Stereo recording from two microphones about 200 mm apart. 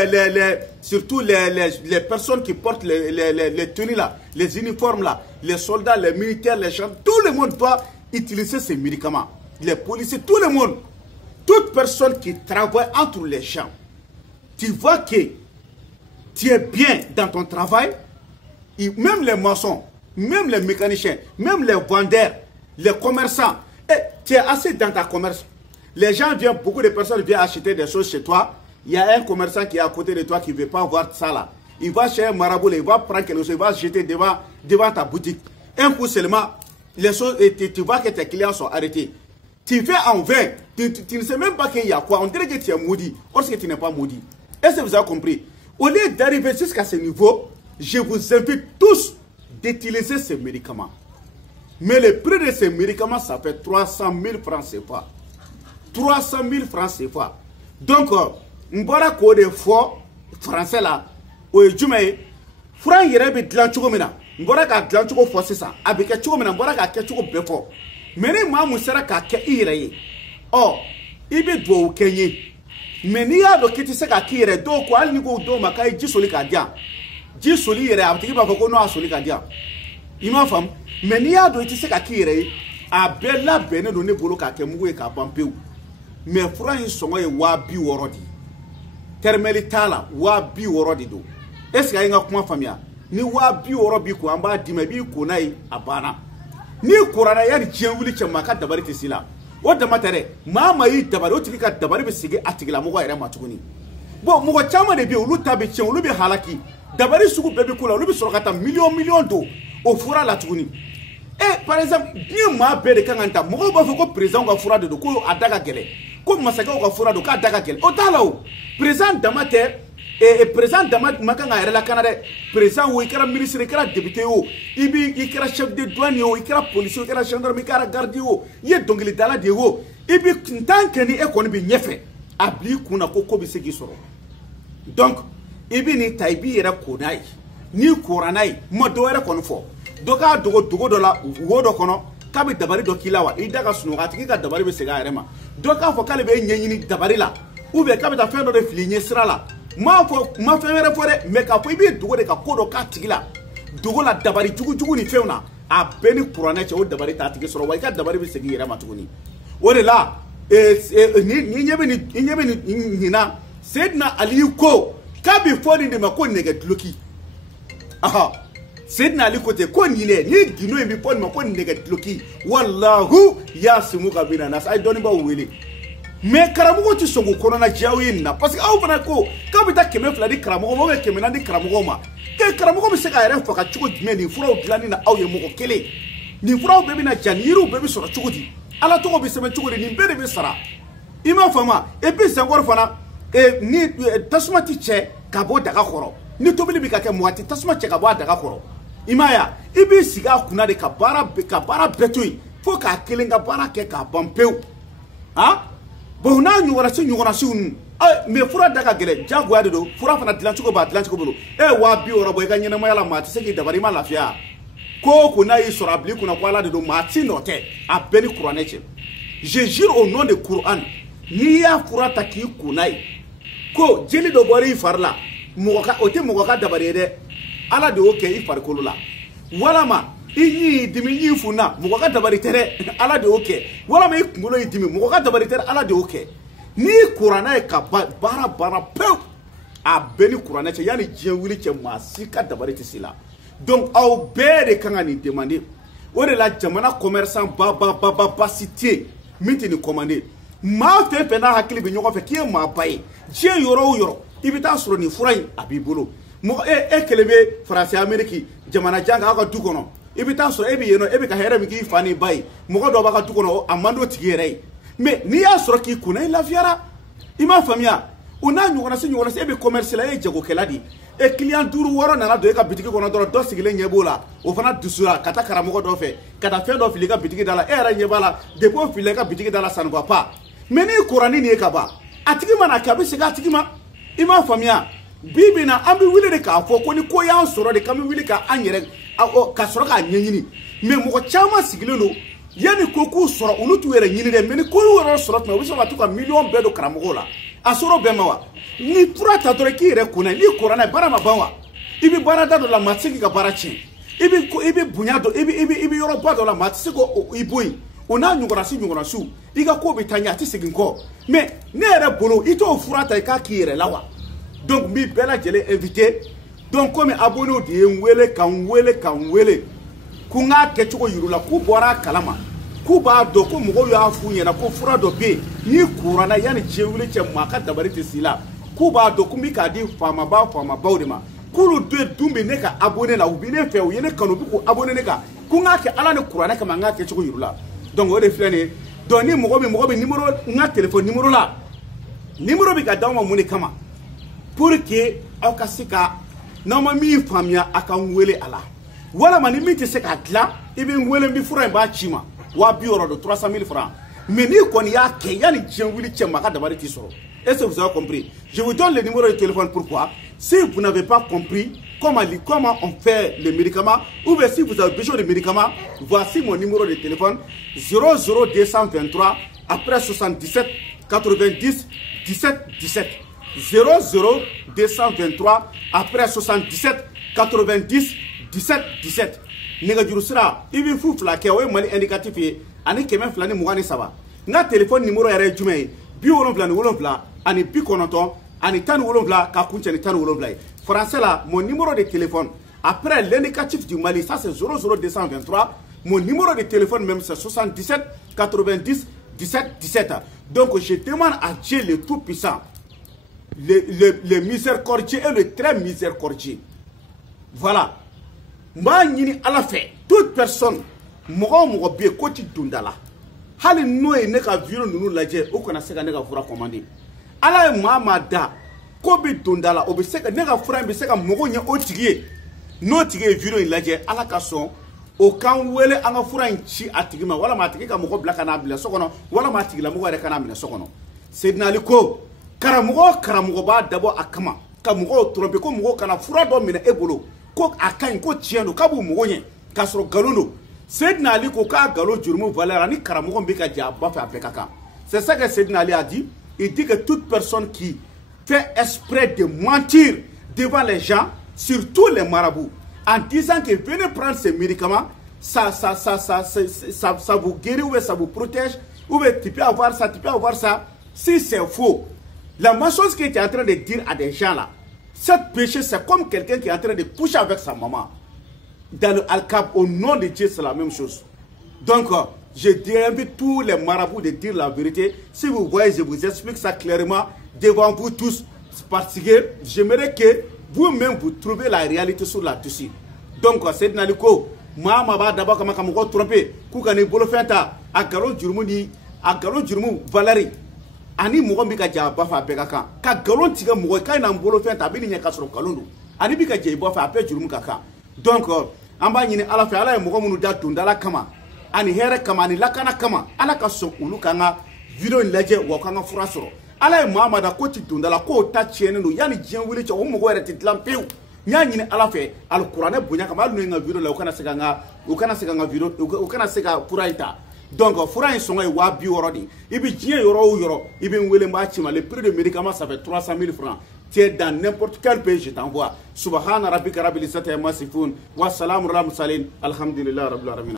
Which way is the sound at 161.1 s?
10° left (ahead or behind).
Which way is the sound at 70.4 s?
25° left (ahead or behind).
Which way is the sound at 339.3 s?
20° left (ahead or behind).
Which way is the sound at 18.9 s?
20° left (ahead or behind).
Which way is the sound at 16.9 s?
20° left (ahead or behind).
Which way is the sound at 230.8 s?
20° left (ahead or behind).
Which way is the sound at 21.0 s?
15° left (ahead or behind).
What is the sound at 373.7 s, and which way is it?
Speech, 15° left (ahead or behind).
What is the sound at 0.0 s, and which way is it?
A man's voice, centre (ahead or behind).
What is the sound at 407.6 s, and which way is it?
A man's voice, 15° left (ahead or behind).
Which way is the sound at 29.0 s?
20° left (ahead or behind).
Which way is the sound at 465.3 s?
15° left (ahead or behind).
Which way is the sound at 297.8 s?
20° left (ahead or behind).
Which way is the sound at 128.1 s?
20° left (ahead or behind).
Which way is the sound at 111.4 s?
20° left (ahead or behind).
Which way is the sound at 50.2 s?
20° left (ahead or behind).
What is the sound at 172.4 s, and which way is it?
A man's voice, 20° left (ahead or behind).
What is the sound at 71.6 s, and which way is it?
Speech, 20° left (ahead or behind).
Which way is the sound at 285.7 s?
15° left (ahead or behind).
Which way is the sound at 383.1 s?
15° left (ahead or behind).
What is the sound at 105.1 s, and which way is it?
A man's voice, 15° left (ahead or behind).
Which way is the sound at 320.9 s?
20° left (ahead or behind).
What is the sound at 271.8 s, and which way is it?
A man's voice, 20° left (ahead or behind).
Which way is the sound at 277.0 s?
20° left (ahead or behind).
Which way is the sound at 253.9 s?
20° left (ahead or behind).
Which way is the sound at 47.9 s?
20° left (ahead or behind).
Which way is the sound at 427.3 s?
20° left (ahead or behind).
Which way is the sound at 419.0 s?
15° left (ahead or behind).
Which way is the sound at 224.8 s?
20° left (ahead or behind).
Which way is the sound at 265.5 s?
20° left (ahead or behind).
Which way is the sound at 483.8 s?
60° left (ahead or behind).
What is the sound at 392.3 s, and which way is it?
A man's voice, 15° left (ahead or behind).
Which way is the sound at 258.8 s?
25° left (ahead or behind).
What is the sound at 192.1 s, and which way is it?
A man's voice, 5° left (ahead or behind).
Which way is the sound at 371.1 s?
20° left (ahead or behind).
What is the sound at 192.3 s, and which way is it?
A man's voice, 20° left (ahead or behind).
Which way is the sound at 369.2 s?
20° left (ahead or behind).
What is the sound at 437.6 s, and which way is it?
Speech, 20° left (ahead or behind).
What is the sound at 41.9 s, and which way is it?
Speech, 20° left (ahead or behind).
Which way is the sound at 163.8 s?
10° left (ahead or behind).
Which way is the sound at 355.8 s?
15° left (ahead or behind).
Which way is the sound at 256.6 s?
75° left (ahead or behind).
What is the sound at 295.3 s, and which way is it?
Music, 20° left (ahead or behind).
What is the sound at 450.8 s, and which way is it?
Speech, 60° left (ahead or behind).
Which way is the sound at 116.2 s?
20° left (ahead or behind).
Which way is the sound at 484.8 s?
20° left (ahead or behind).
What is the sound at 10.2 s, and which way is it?
A man's voice, centre (ahead or behind).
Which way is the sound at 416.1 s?
20° left (ahead or behind).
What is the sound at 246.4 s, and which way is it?
Speech, 20° left (ahead or behind).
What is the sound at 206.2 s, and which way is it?
A man's voice, 15° left (ahead or behind).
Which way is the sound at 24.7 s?
15° left (ahead or behind).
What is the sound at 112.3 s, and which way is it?
A man's voice, 15° left (ahead or behind).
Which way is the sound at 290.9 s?
15° left (ahead or behind).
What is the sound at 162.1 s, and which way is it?
A woman's voice, 15° left (ahead or behind).